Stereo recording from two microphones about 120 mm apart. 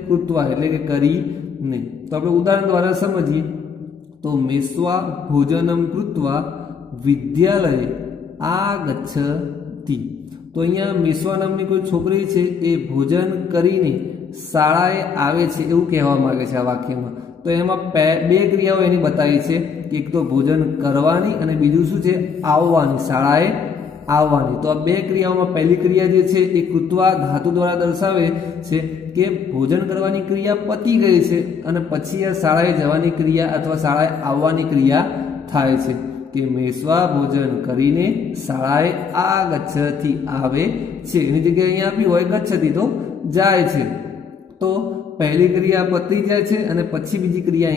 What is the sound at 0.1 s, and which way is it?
A man's voice, 30° right (ahead or behind).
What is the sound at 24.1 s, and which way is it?
A man's voice, 30° right (ahead or behind).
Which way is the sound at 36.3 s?
30° right (ahead or behind).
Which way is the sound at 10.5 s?
35° right (ahead or behind).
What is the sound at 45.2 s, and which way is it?
A man's voice, 30° right (ahead or behind).